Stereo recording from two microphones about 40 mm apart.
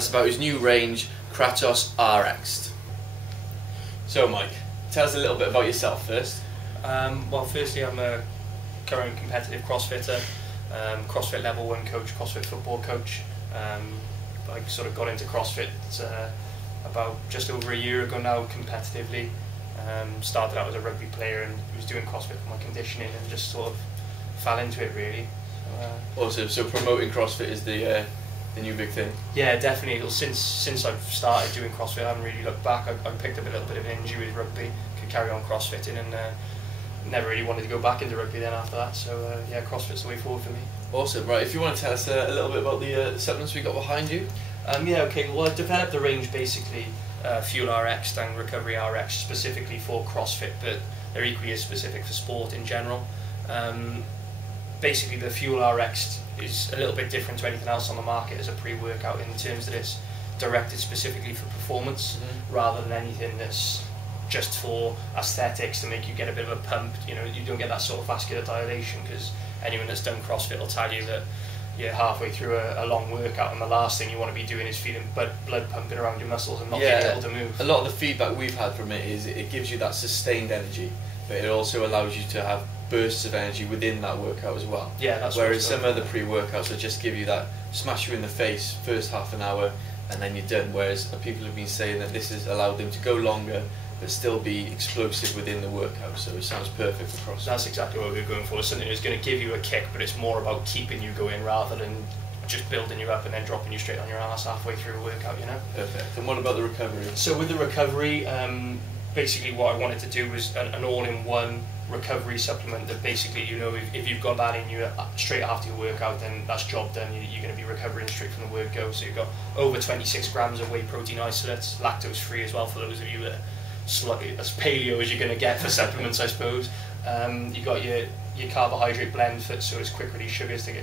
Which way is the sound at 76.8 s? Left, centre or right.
Centre.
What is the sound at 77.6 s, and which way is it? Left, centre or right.
Speech, centre.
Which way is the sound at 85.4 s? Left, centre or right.
Centre.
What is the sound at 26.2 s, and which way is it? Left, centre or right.
A man's voice, centre.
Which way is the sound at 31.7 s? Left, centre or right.
Centre.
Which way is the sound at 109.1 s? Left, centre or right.
Centre.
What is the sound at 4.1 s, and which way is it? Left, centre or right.
Speech, centre.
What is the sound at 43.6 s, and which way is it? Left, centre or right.
Speech, centre.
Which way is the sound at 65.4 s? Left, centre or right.
Centre.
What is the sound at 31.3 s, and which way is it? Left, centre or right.
Speech, centre.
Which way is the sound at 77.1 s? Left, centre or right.
Centre.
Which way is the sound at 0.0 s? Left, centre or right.
Centre.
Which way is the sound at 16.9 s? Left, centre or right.
Centre.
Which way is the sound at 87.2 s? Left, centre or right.
Centre.